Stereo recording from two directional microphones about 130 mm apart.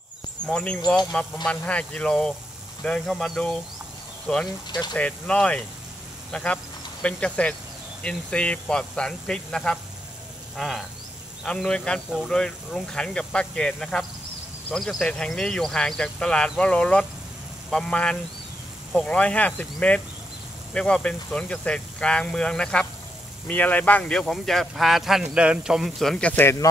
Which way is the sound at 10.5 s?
Centre (ahead or behind).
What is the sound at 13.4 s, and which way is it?
Speech, 5° left (ahead or behind).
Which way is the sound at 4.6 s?
35° left (ahead or behind).